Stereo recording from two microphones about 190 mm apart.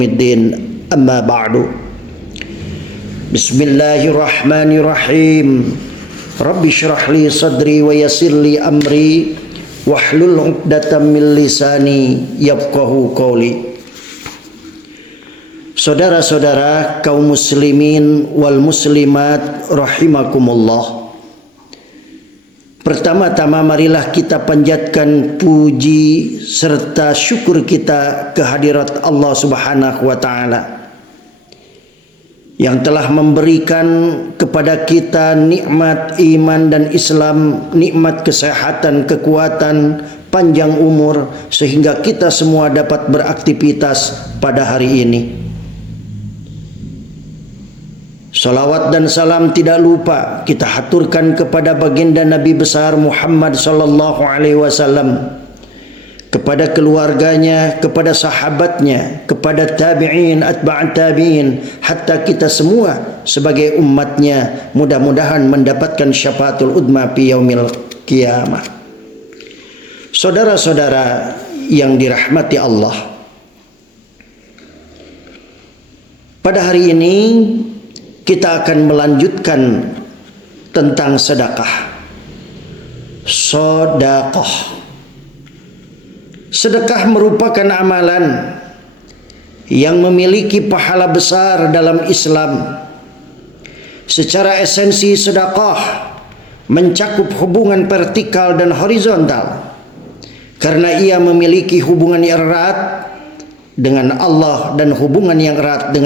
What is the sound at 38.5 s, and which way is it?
Speech, 35° left (ahead or behind).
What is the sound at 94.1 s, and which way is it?
Speech, 25° left (ahead or behind).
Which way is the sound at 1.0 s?
40° left (ahead or behind).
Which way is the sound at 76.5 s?
30° left (ahead or behind).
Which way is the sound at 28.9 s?
25° left (ahead or behind).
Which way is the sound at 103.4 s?
30° left (ahead or behind).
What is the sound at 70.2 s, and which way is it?
A man's voice, 25° left (ahead or behind).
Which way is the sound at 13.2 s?
50° left (ahead or behind).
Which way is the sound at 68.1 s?
30° left (ahead or behind).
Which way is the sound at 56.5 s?
25° left (ahead or behind).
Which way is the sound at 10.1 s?
25° left (ahead or behind).